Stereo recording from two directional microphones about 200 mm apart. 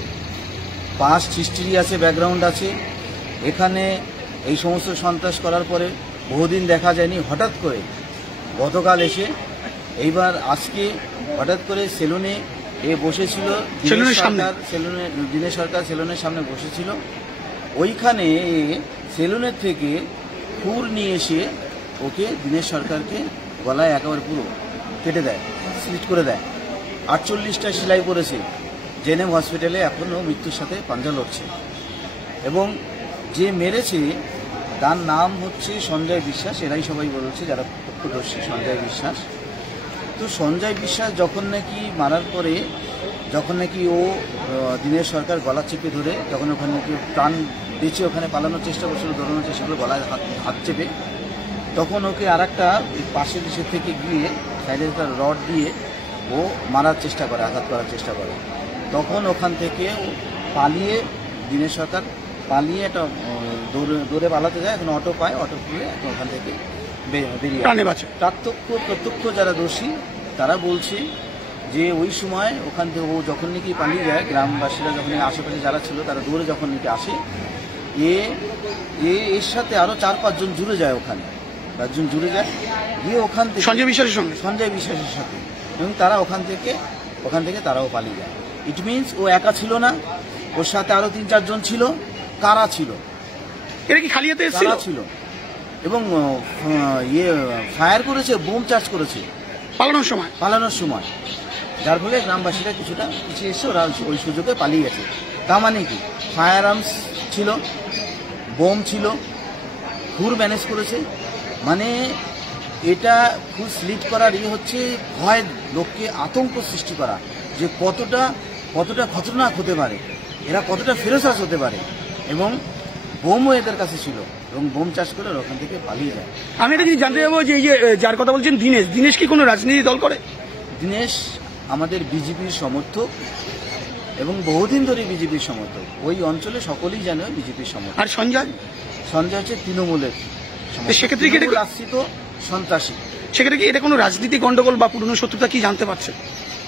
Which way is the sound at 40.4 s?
5° right (ahead or behind).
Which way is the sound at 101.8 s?
5° right (ahead or behind).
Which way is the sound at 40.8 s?
25° right (ahead or behind).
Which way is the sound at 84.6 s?
25° right (ahead or behind).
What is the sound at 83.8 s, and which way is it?
Speech, centre (ahead or behind).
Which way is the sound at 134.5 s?
5° right (ahead or behind).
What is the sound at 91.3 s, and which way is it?
Speech, centre (ahead or behind).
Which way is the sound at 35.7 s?
25° right (ahead or behind).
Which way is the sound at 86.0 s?
Centre (ahead or behind).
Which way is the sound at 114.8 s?
5° right (ahead or behind).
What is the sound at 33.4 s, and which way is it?
A man's voice, centre (ahead or behind).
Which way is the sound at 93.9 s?
5° right (ahead or behind).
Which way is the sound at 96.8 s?
5° right (ahead or behind).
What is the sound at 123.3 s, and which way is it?
Speech, 5° right (ahead or behind).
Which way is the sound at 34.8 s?
Centre (ahead or behind).